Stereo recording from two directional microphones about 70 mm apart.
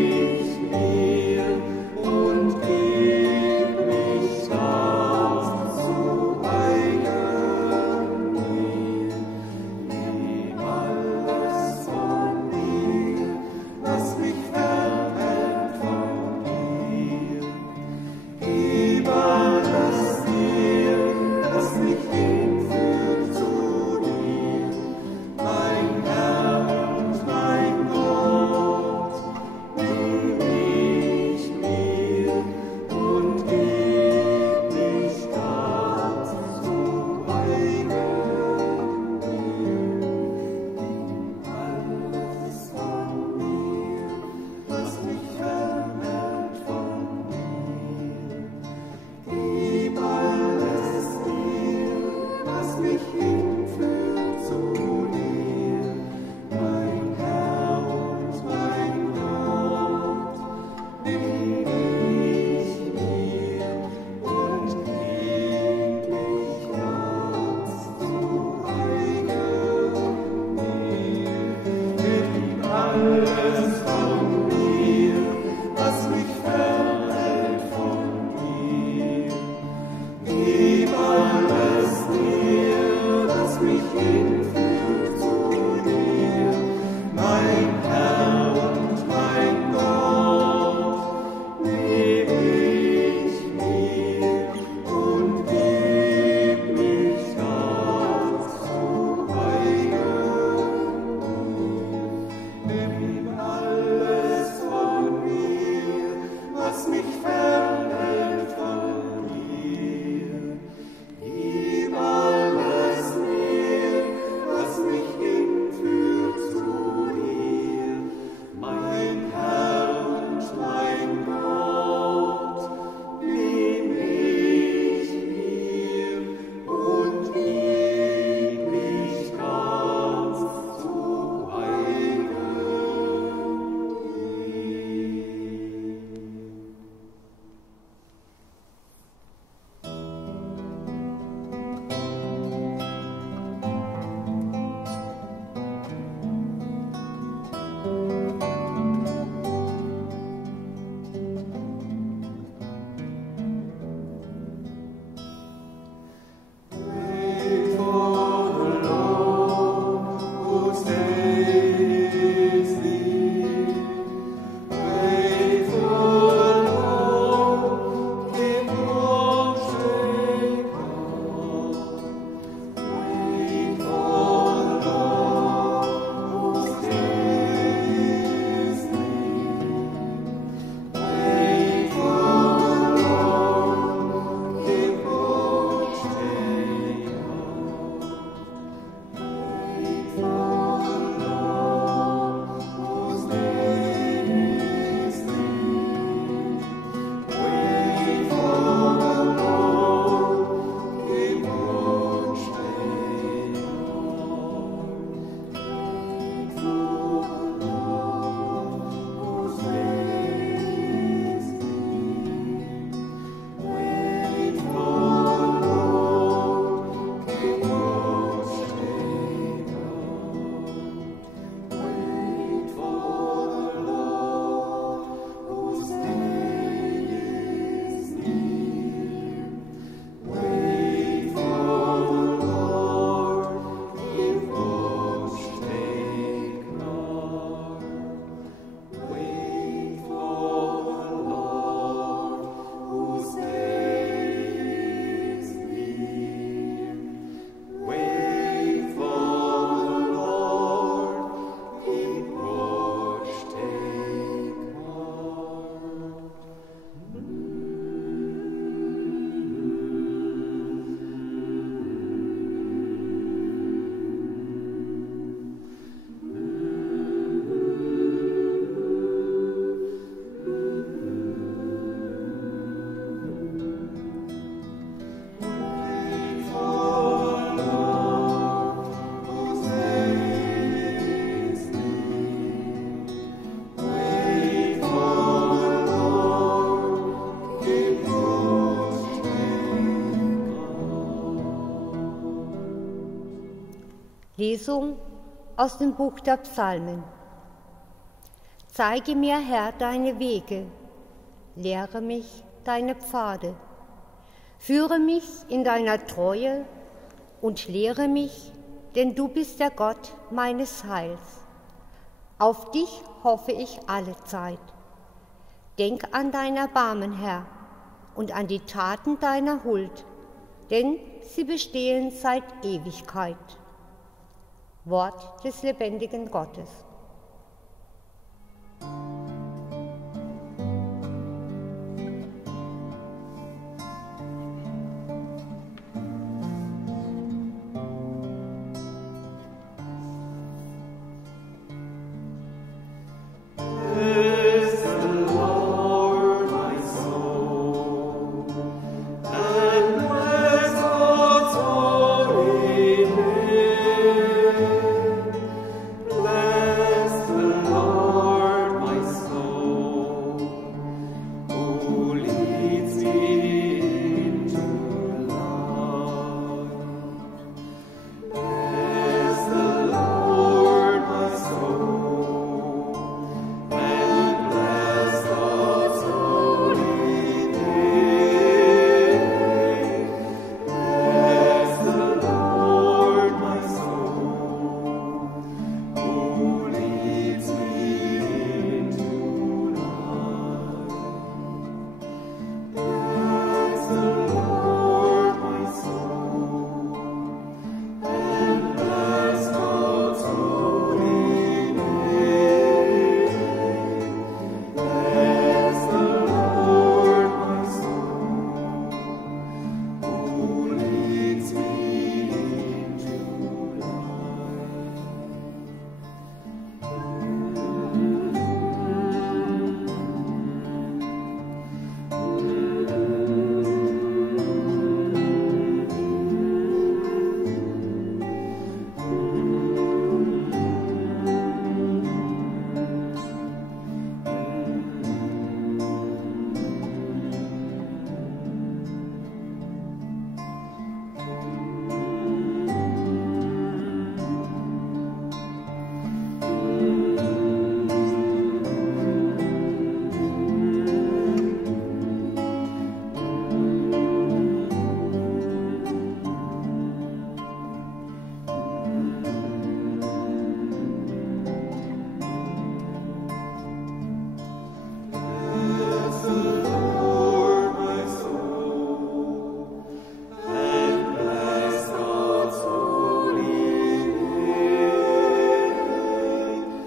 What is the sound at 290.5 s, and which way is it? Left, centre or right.
Music, left.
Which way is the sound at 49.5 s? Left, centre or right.
Right.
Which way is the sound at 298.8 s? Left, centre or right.
Centre.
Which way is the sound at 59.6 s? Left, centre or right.
Left.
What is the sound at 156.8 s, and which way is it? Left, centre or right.
Music, right.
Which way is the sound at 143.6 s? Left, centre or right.
Right.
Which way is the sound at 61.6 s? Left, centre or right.
Right.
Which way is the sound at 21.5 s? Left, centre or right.
Right.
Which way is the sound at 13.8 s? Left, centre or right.
Right.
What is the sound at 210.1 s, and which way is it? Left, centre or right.
Music, right.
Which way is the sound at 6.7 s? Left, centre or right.
Right.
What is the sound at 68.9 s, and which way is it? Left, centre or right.
Music, right.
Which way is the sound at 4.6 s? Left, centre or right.
Left.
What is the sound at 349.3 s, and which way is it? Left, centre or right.
Music, left.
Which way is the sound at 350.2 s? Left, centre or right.
Left.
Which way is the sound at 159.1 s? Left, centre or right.
Right.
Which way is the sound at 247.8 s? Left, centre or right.
Left.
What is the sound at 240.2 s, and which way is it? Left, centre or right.
Choir, left.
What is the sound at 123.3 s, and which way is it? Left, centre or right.
A capella, left.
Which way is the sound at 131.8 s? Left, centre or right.
Right.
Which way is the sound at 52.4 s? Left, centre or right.
Right.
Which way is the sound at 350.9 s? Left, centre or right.
Left.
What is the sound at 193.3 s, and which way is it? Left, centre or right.
Music, right.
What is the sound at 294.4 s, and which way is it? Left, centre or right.
A woman's voice, centre.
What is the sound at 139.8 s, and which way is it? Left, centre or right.
Music, right.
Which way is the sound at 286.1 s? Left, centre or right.
Left.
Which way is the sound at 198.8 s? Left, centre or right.
Right.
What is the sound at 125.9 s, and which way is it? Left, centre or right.
A capella, right.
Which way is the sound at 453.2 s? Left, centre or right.
Right.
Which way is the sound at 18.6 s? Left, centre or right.
Right.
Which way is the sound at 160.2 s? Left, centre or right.
Right.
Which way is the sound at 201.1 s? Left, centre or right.
Right.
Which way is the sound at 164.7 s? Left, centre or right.
Right.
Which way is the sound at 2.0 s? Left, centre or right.
Right.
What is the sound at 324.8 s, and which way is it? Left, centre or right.
A woman's voice, centre.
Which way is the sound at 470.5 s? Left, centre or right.
Left.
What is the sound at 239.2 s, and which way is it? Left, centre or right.
Music, left.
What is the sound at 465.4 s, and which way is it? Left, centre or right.
Music, right.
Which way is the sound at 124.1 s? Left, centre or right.
Left.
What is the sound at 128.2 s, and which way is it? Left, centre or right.
Music, left.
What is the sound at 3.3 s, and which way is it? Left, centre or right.
Music, right.